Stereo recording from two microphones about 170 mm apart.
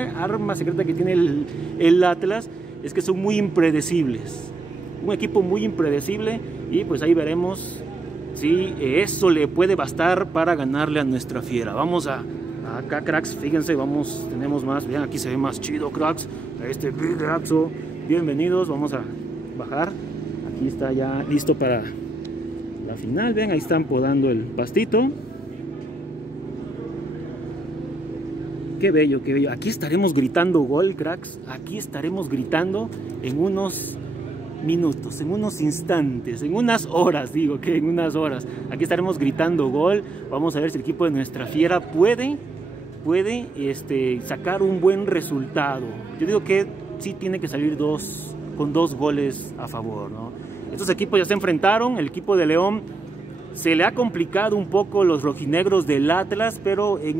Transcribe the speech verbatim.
arma secreta que tiene el, el Atlas es que son muy impredecibles. Un equipo muy impredecible y pues ahí veremos si eso le puede bastar para ganarle a nuestra fiera. Vamos a, a acá, cracks, fíjense, vamos, tenemos más, vean, aquí se ve más chido, cracks, a este videazo. Bienvenidos, vamos a bajar. Aquí está ya listo para la final, vean, ahí están podando el pastito. Qué bello, qué bello. Aquí estaremos gritando gol, cracks. Aquí estaremos gritando en unos minutos, en unos instantes, en unas horas, digo que en unas horas. Aquí estaremos gritando gol. Vamos a ver si el equipo de nuestra fiera puede, puede este, sacar un buen resultado. Yo digo que sí tiene que salir dos, con dos goles a favor, ¿no? Estos equipos ya se enfrentaron. El equipo de León se le ha complicado un poco los rojinegros del Atlas, pero en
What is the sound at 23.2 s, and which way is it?
Speech, 65° left (ahead or behind).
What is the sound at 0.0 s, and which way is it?
Speech, 10° left (ahead or behind).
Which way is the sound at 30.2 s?
10° left (ahead or behind).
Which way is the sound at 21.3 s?
55° left (ahead or behind).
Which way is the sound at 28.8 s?
75° left (ahead or behind).